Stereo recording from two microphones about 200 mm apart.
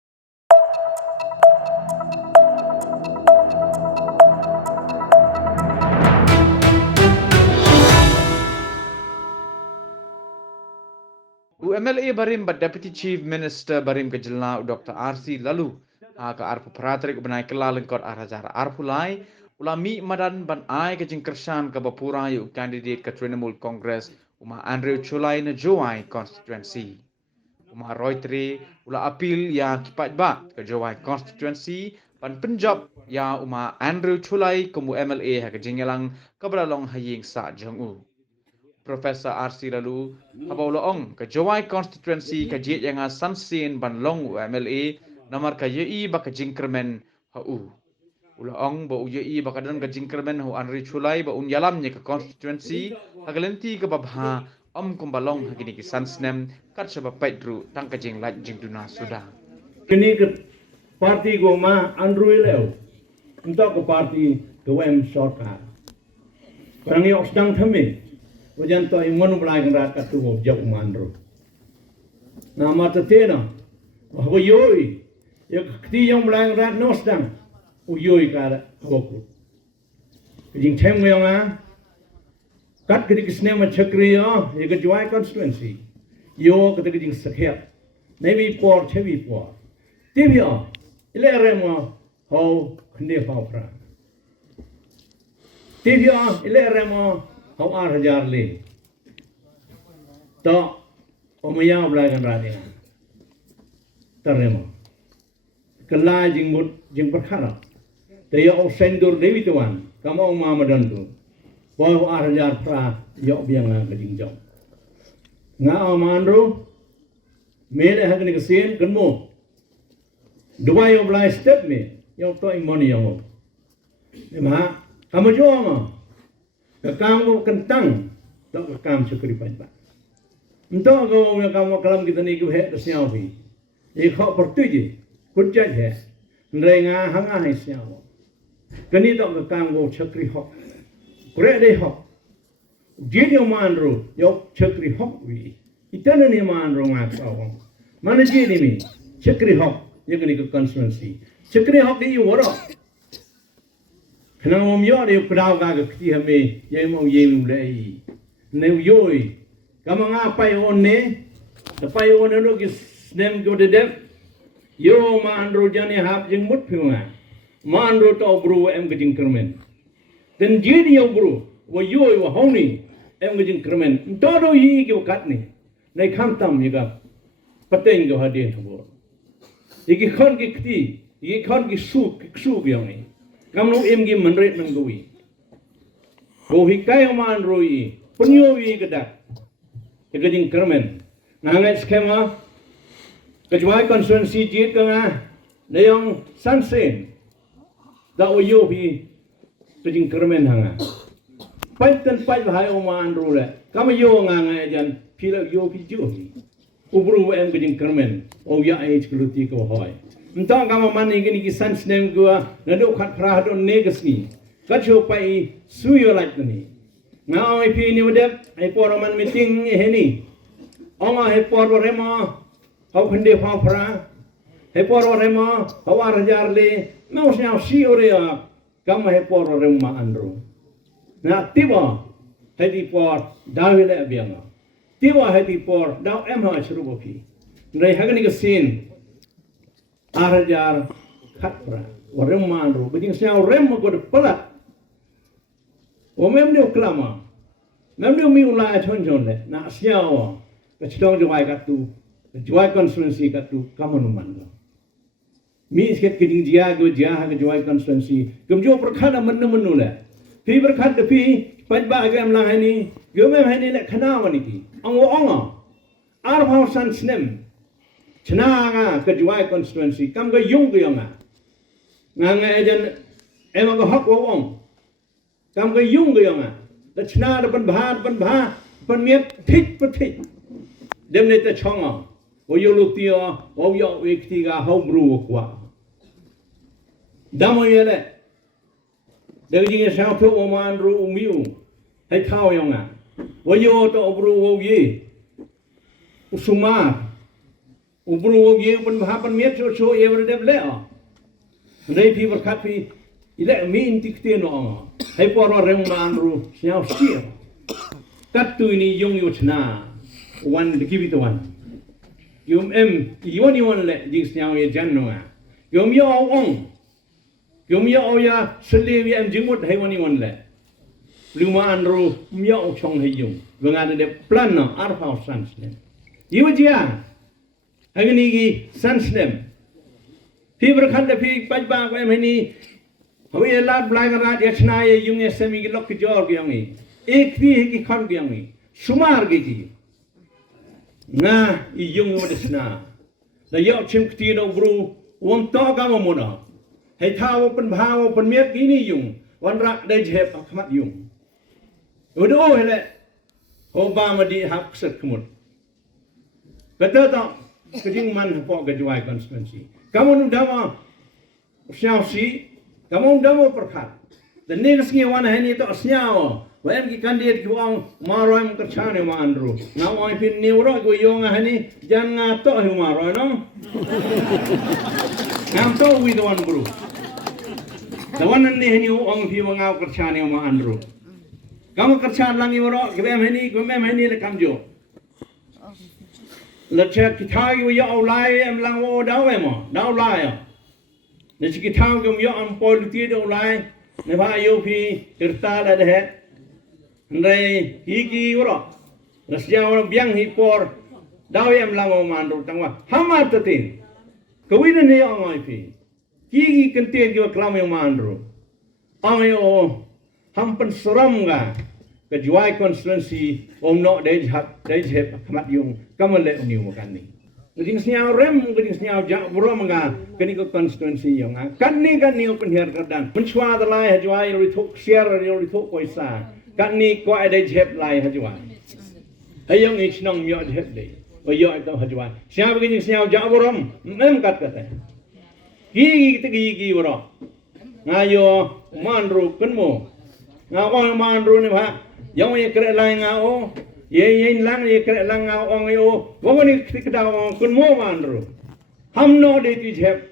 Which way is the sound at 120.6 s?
55° right (ahead or behind).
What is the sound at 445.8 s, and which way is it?
A man's voice, 45° right (ahead or behind).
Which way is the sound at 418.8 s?
60° right (ahead or behind).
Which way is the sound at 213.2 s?
55° right (ahead or behind).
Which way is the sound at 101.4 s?
60° right (ahead or behind).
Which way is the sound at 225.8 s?
60° right (ahead or behind).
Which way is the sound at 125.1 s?
60° right (ahead or behind).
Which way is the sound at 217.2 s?
55° right (ahead or behind).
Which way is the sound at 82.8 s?
60° right (ahead or behind).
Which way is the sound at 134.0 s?
60° right (ahead or behind).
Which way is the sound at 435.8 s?
40° right (ahead or behind).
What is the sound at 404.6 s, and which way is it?
A man's voice, 55° right (ahead or behind).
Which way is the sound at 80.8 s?
65° right (ahead or behind).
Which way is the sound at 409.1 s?
65° right (ahead or behind).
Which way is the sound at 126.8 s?
60° right (ahead or behind).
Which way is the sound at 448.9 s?
45° right (ahead or behind).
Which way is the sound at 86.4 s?
60° right (ahead or behind).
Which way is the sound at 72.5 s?
60° right (ahead or behind).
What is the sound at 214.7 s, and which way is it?
A man's voice, 60° right (ahead or behind).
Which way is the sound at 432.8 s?
55° right (ahead or behind).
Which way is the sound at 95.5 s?
Centre (ahead or behind).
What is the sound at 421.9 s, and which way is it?
Speech, 65° right (ahead or behind).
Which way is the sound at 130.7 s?
60° right (ahead or behind).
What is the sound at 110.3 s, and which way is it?
Speech, 60° right (ahead or behind).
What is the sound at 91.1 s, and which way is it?
A man's voice, 65° right (ahead or behind).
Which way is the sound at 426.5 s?
50° right (ahead or behind).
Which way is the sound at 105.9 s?
60° right (ahead or behind).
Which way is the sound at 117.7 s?
60° right (ahead or behind).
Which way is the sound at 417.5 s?
45° right (ahead or behind).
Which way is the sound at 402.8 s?
45° right (ahead or behind).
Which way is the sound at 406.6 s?
65° right (ahead or behind).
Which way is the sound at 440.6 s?
40° right (ahead or behind).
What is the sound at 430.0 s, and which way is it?
A man's voice, 60° right (ahead or behind).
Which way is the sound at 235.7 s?
55° right (ahead or behind).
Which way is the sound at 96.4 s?
60° right (ahead or behind).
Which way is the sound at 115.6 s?
55° right (ahead or behind).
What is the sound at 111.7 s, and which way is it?
Speech, 60° right (ahead or behind).